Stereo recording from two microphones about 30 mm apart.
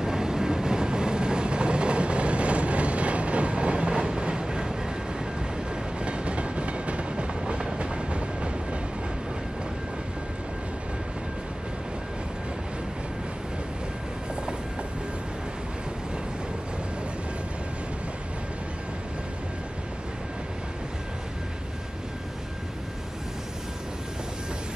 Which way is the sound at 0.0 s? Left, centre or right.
Right.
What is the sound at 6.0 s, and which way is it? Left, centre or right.
Train, right.